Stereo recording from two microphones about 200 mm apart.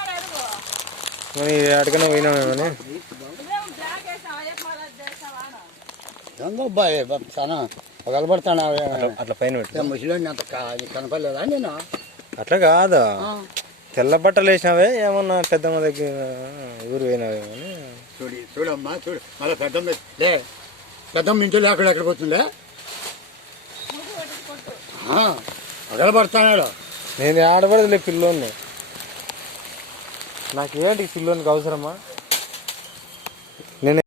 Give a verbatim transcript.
అటుకనే పోయినా దొంగబ్బాయి చాలా కలబడతాను అట్లా పైన ముసలి అంత కనపడలేదా నేను అట్లా కాదు తెల్ల బట్టలు వేసినావే ఏమన్నా పెద్దమ్మ దగ్గర ఊరు పోయినావేమో అని చూడు చూడమ్మా చూడు మళ్ళీ పెద్దమ్మ లే పెద్దమ్మ ఇంట్లో అక్కడ ఎక్కడ పోతుందే అగలబడతాడు నేను ఆడబడదులే పిల్లోని నాకేంటి పిల్లోనికి అవసరమా నేను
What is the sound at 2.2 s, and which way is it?
Speech, 55° right (ahead or behind).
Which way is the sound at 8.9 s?
55° right (ahead or behind).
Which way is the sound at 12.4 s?
50° right (ahead or behind).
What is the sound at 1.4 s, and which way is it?
Speech, 45° right (ahead or behind).